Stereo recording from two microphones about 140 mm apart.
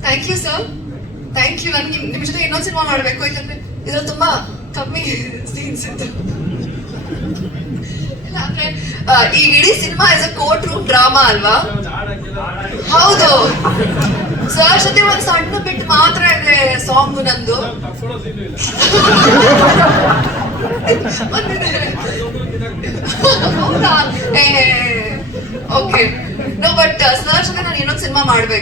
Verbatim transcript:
Thank you sir, thank you. ನನಗೆ ನಿಮ್ಮ ಜೊತೆ ಇನ್ನೊಂದು ಸಿನಿಮಾ ಮಾಡಬೇಕು, ಯಾಕಂದ್ರೆ ಇದ್ರಲ್ಲಿ ತುಂಬಾ ಕಮ್ಮಿ ಸೀನ್ಸ್ ಇತ್ತು. ಇಲ್ಲ ಅಂದ್ರೆ ಈ ಇಡೀ cinema is a court room drama ಅಲ್ವಾ? ಹೌದು ಸರ್, ಜೊತೆ ಒಂದು ಸಣ್ಣ ಬಿಟ್ಟು ಮಾತ್ರ ಇದೆ ಸಾಂಗ್ ನಂದು. ಓಕೆ, ನೋ ಬಟ್ ಸರ್ ಜೊತೆ ನಾನು ಇನ್ನೊಂದು ಸಿನಿಮಾ ಮಾಡ್ಬೇಕು.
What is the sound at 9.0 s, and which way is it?
Speech, 25° left (ahead or behind).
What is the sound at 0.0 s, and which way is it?
A woman's voice, 25° left (ahead or behind).